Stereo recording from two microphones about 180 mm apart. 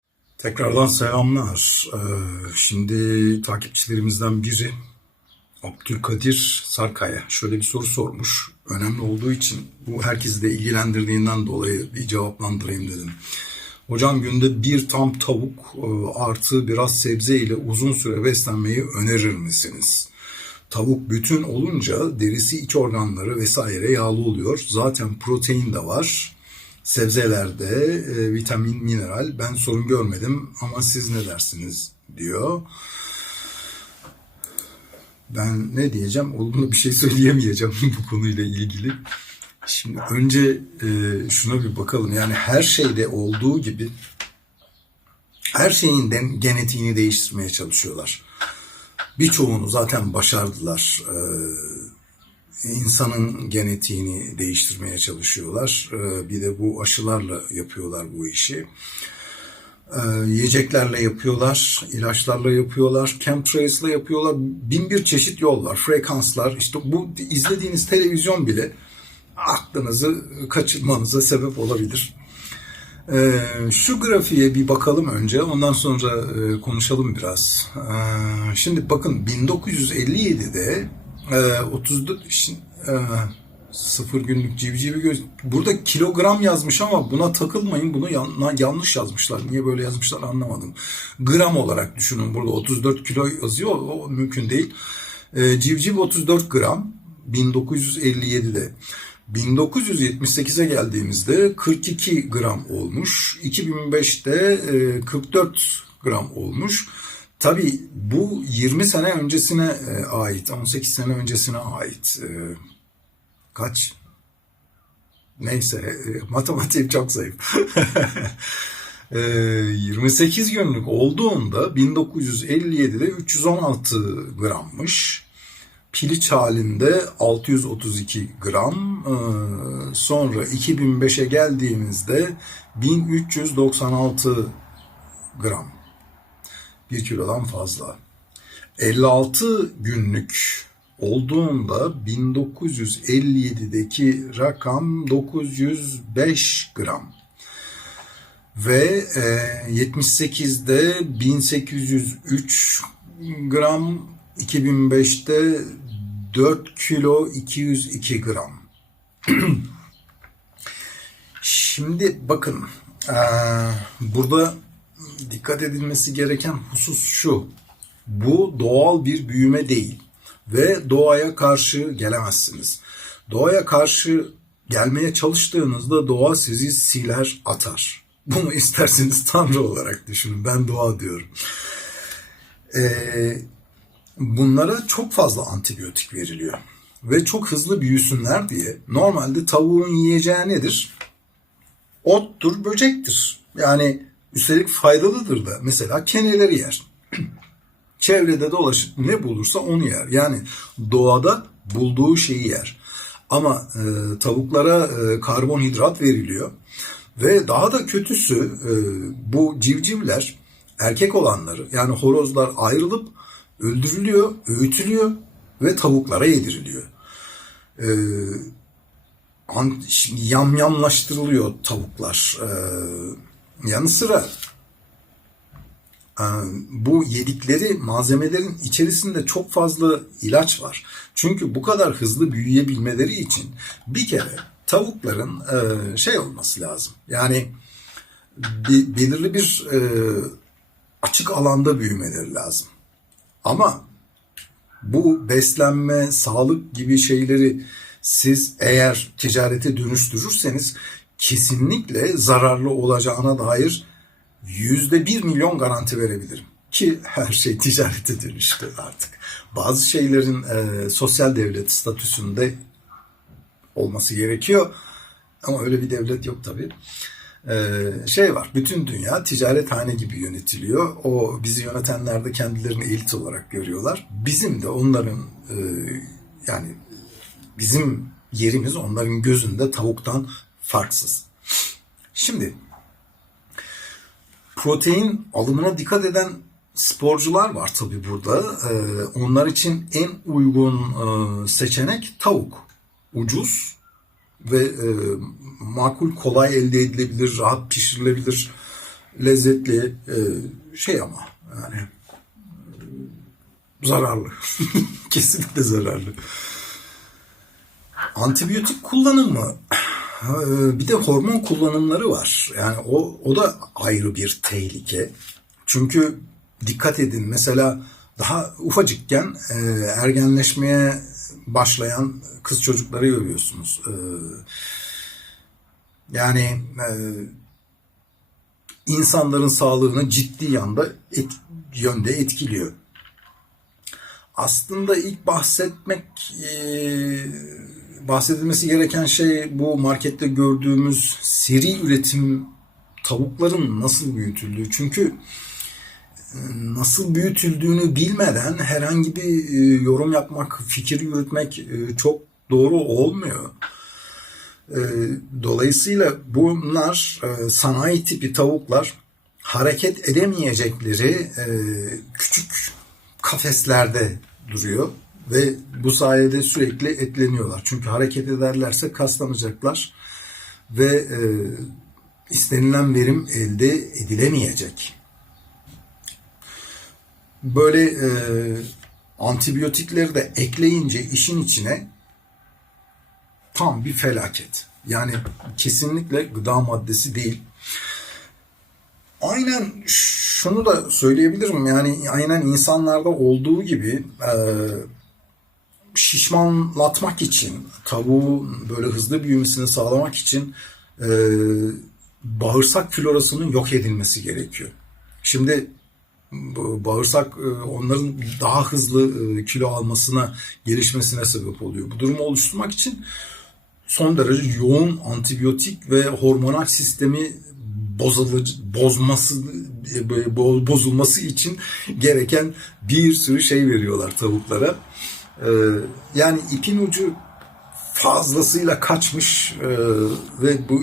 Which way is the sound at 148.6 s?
10° left (ahead or behind).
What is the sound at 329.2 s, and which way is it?
Speech, 10° left (ahead or behind).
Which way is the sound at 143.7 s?
10° left (ahead or behind).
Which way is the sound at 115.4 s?
10° left (ahead or behind).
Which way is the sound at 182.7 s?
10° left (ahead or behind).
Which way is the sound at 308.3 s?
15° left (ahead or behind).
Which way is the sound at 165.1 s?
10° left (ahead or behind).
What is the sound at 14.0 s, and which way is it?
Speech, 10° left (ahead or behind).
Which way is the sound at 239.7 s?
10° left (ahead or behind).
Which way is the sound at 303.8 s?
10° left (ahead or behind).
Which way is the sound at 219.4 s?
10° left (ahead or behind).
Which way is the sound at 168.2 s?
10° right (ahead or behind).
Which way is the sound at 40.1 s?
10° left (ahead or behind).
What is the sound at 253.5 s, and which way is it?
Speech, 15° left (ahead or behind).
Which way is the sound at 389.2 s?
Centre (ahead or behind).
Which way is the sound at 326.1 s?
10° left (ahead or behind).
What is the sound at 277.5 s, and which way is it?
Speech, 10° left (ahead or behind).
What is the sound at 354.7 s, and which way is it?
Speech, 15° left (ahead or behind).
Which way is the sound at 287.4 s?
10° left (ahead or behind).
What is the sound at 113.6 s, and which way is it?
Speech, 10° left (ahead or behind).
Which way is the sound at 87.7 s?
10° left (ahead or behind).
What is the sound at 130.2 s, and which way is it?
A man's voice, 10° left (ahead or behind).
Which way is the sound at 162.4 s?
10° left (ahead or behind).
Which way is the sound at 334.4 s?
10° left (ahead or behind).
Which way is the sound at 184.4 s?
10° left (ahead or behind).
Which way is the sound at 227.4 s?
15° left (ahead or behind).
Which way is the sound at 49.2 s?
10° left (ahead or behind).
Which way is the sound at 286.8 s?
15° right (ahead or behind).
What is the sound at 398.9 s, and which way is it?
Speech, 10° left (ahead or behind).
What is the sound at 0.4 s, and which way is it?
Speech, 10° left (ahead or behind).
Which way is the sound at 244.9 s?
10° left (ahead or behind).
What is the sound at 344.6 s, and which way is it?
Speech, 10° left (ahead or behind).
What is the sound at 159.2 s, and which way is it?
Speech, 10° left (ahead or behind).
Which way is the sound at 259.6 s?
15° left (ahead or behind).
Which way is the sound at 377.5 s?
10° left (ahead or behind).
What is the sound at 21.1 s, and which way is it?
Speech, 10° left (ahead or behind).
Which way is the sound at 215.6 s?
10° left (ahead or behind).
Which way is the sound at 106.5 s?
10° left (ahead or behind).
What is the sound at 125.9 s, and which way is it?
A man's voice, 10° left (ahead or behind).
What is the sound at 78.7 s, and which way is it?
Speech, 10° left (ahead or behind).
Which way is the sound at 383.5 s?
10° left (ahead or behind).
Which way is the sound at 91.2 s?
10° right (ahead or behind).